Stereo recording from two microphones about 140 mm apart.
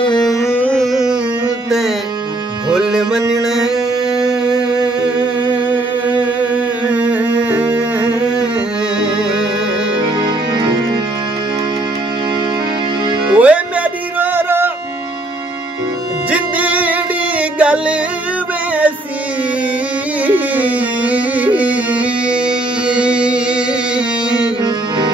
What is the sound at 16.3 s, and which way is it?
Music, 10° right (ahead or behind).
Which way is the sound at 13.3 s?
10° right (ahead or behind).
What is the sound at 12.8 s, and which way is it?
Music, 35° right (ahead or behind).